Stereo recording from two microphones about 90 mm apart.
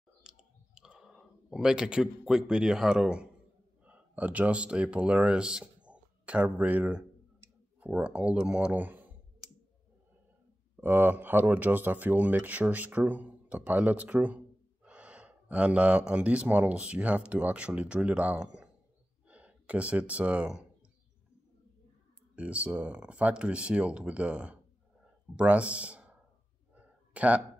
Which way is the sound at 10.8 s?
20° right (ahead or behind).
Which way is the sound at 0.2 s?
10° right (ahead or behind).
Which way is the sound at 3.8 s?
15° right (ahead or behind).